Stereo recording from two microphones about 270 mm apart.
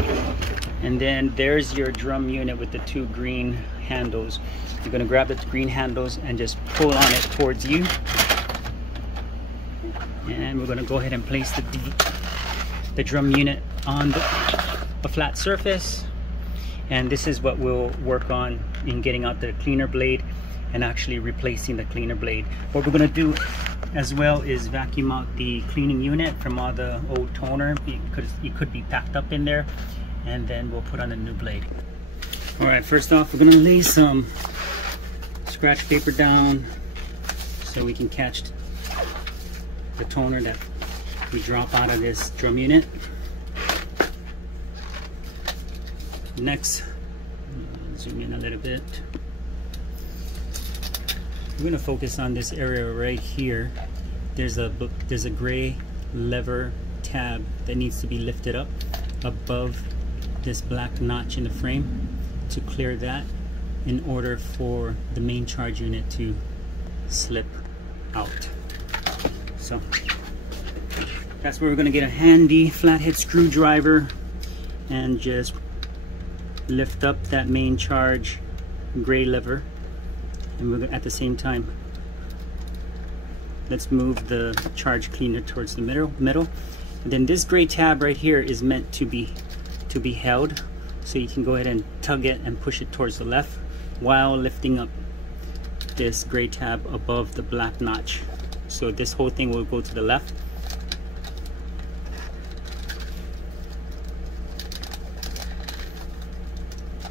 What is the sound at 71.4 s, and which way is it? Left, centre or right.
Speech, right.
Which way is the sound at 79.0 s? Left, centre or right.
Right.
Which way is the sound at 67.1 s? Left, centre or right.
Right.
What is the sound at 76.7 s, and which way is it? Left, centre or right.
Speech, right.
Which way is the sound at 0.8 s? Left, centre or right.
Centre.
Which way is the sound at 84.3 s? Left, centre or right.
Right.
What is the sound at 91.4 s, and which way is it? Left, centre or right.
Speech, right.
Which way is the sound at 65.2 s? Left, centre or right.
Right.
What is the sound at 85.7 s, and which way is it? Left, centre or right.
Speech, right.